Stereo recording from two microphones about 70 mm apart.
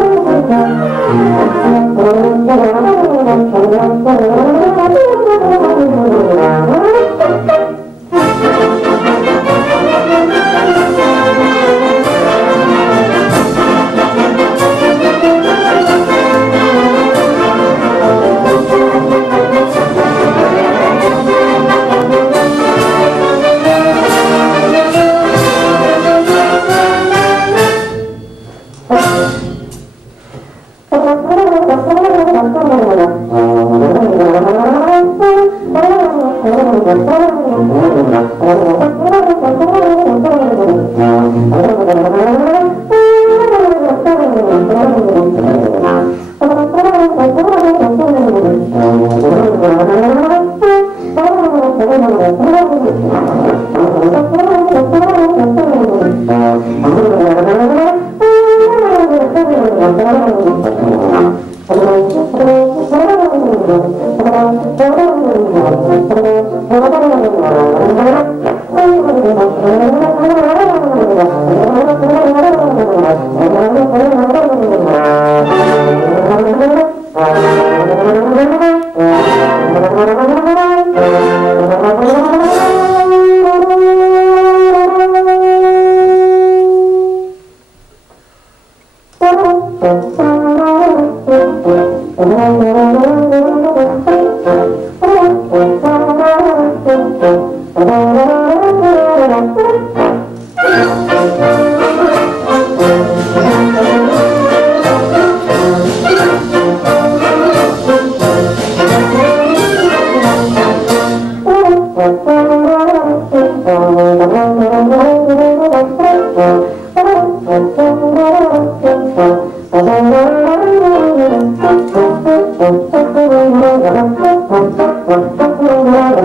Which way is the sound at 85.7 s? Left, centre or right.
Left.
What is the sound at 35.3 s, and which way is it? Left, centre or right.
Brass instrument, centre.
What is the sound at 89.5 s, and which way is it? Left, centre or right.
Brass instrument, centre.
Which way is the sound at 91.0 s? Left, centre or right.
Right.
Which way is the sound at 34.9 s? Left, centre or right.
Centre.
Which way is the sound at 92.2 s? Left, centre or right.
Centre.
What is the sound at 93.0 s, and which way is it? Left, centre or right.
Brass instrument, centre.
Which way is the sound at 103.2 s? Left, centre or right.
Centre.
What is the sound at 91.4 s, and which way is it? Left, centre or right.
Music, centre.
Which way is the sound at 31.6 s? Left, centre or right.
Centre.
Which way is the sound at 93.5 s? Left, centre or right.
Centre.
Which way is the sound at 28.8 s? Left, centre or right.
Centre.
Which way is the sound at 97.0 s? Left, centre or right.
Centre.